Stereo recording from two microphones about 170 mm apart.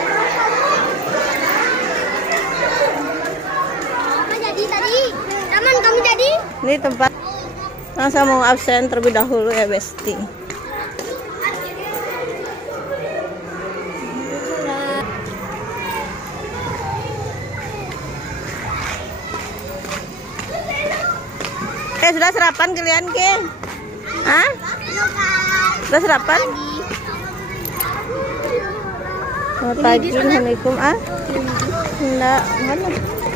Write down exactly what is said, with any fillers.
Jadi tadi, teman kamu jadi? Ini tempat. Masa mau absen terlebih dahulu ya, Besti. Eh, sudah sarapan kalian, Ke? Hah? Sudah sarapan? Selamat pagi, Assalamualaikum. Ah? Enggak, mana?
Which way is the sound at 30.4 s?
5° right (ahead or behind).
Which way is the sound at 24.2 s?
15° left (ahead or behind).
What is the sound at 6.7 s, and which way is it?
Speech, 15° left (ahead or behind).